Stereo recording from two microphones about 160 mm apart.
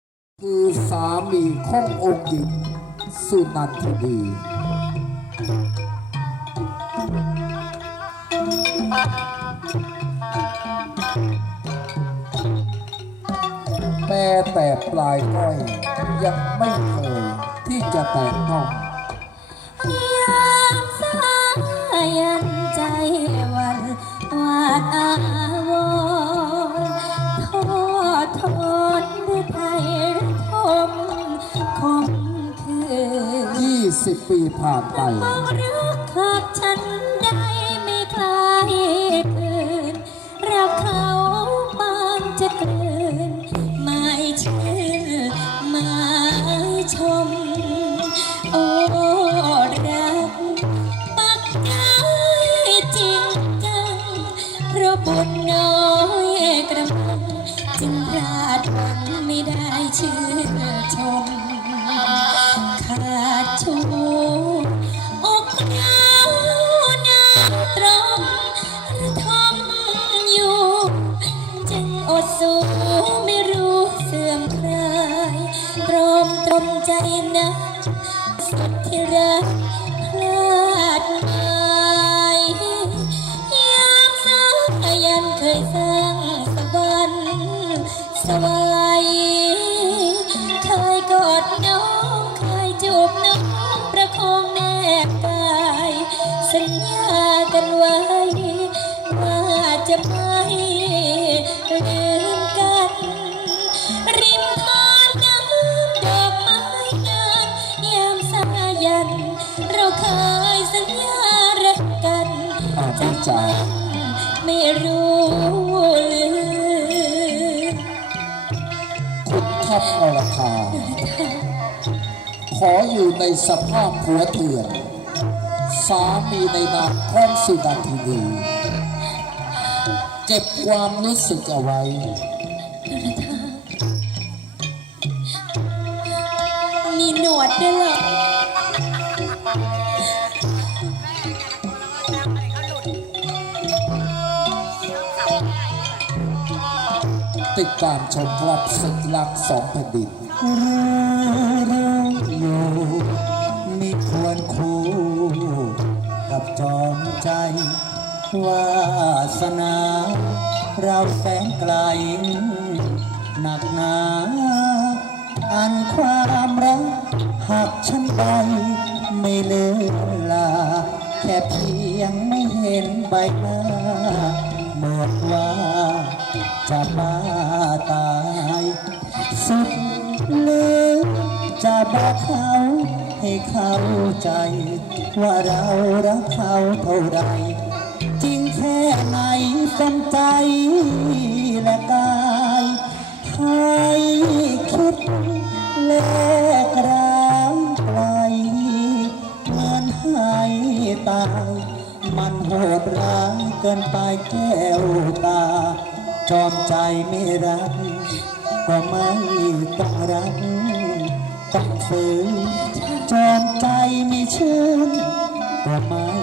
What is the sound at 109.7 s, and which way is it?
Music, 30° right (ahead or behind).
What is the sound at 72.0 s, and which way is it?
Music, 35° right (ahead or behind).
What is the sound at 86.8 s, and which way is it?
Music, 35° right (ahead or behind).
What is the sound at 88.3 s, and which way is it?
Music, 30° right (ahead or behind).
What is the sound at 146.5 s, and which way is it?
Speech, 35° right (ahead or behind).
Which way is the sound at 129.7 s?
35° right (ahead or behind).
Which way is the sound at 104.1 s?
30° right (ahead or behind).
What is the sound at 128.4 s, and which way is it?
Music, 35° right (ahead or behind).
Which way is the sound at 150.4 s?
35° right (ahead or behind).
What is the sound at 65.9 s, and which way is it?
Music, 35° right (ahead or behind).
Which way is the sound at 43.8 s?
35° right (ahead or behind).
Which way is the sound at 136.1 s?
35° right (ahead or behind).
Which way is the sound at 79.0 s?
35° right (ahead or behind).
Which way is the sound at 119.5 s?
35° right (ahead or behind).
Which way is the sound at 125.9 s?
35° right (ahead or behind).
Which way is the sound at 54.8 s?
35° right (ahead or behind).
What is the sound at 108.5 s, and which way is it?
Child singing, 30° right (ahead or behind).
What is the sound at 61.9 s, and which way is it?
Music, 35° right (ahead or behind).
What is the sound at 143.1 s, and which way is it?
Music, 35° right (ahead or behind).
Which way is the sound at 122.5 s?
35° right (ahead or behind).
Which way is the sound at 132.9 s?
35° right (ahead or behind).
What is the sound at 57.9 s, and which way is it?
Music, 35° right (ahead or behind).